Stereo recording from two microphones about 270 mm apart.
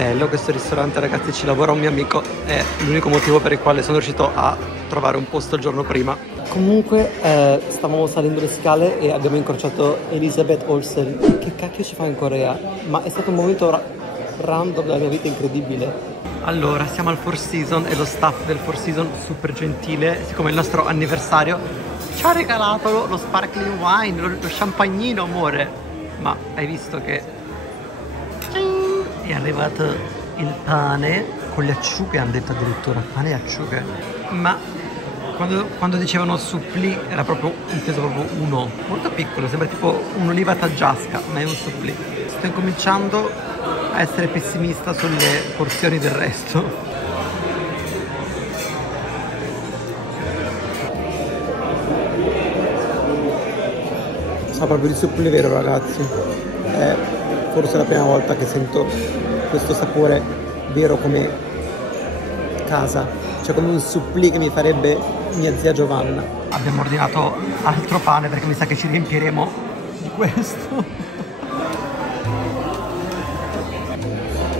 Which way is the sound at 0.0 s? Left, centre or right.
Centre.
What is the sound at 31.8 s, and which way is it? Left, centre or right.
Speech, centre.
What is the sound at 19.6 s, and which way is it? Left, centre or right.
Speech, centre.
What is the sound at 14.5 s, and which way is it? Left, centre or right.
A man's voice, centre.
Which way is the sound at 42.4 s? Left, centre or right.
Centre.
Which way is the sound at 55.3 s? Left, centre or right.
Centre.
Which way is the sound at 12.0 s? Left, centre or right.
Centre.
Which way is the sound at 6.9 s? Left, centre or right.
Centre.